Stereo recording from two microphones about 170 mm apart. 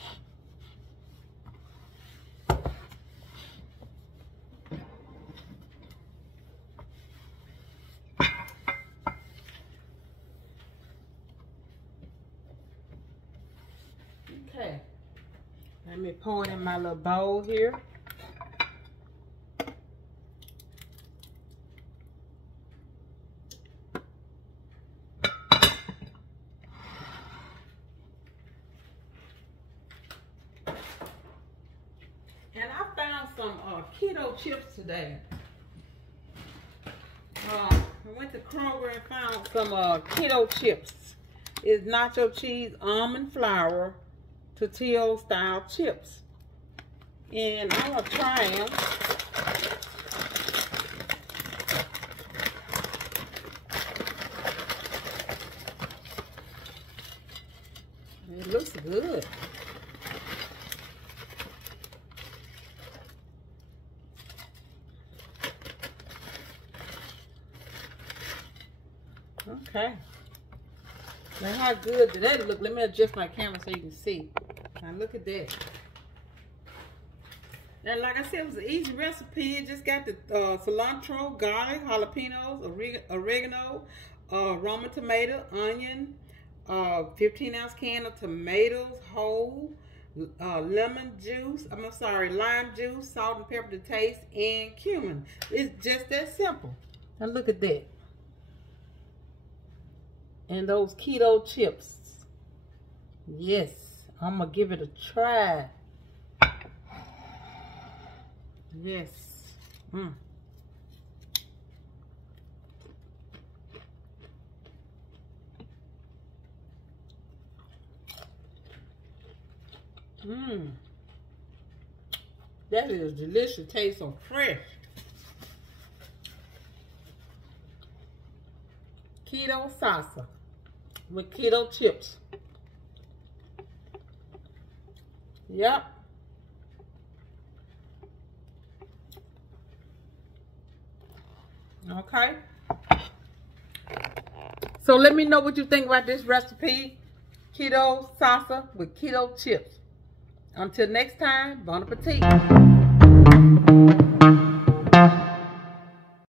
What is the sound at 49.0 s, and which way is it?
Typewriter, 20° right (ahead or behind).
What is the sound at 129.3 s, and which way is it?
A woman's voice, 25° right (ahead or behind).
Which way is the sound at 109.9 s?
25° right (ahead or behind).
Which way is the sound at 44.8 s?
35° right (ahead or behind).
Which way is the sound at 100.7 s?
25° right (ahead or behind).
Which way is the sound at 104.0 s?
20° right (ahead or behind).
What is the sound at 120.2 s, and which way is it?
Speech, 25° right (ahead or behind).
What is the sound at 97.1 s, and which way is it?
Speech, 25° right (ahead or behind).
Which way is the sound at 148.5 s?
20° left (ahead or behind).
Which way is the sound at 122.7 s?
35° right (ahead or behind).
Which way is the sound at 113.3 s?
25° right (ahead or behind).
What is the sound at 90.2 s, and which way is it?
Speech, 65° right (ahead or behind).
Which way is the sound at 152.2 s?
Centre (ahead or behind).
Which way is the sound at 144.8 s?
5° right (ahead or behind).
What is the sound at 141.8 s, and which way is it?
Speech, 25° right (ahead or behind).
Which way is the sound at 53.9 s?
5° right (ahead or behind).